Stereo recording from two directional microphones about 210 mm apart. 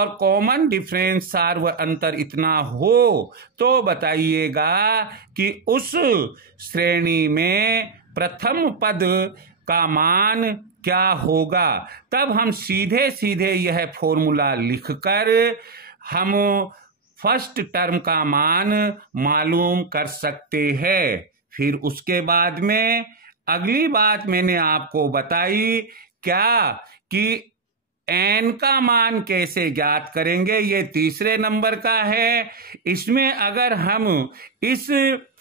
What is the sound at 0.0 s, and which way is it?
Speech, 45° right (ahead or behind).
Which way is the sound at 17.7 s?
45° right (ahead or behind).